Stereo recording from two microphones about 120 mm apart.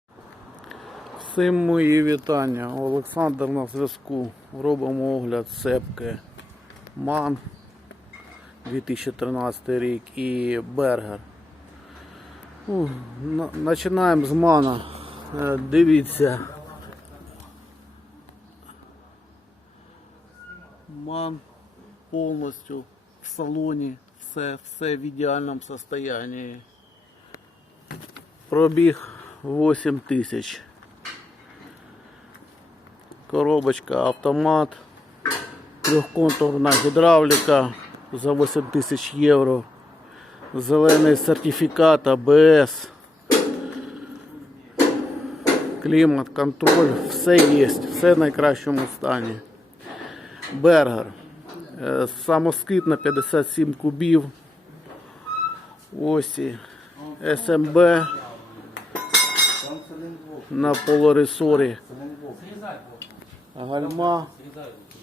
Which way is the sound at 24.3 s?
75° left (ahead or behind).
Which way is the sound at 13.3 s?
Centre (ahead or behind).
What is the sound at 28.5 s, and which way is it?
Speech, 15° left (ahead or behind).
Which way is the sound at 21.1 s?
60° left (ahead or behind).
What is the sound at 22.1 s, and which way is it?
Speech, 90° left.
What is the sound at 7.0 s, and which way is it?
Speech, 15° right (ahead or behind).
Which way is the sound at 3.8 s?
Centre (ahead or behind).